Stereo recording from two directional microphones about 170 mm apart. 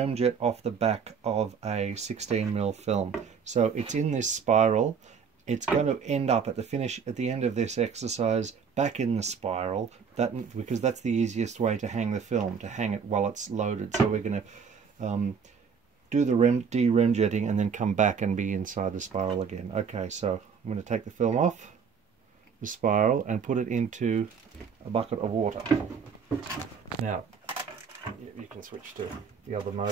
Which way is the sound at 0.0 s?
40° right (ahead or behind).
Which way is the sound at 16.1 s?
45° right (ahead or behind).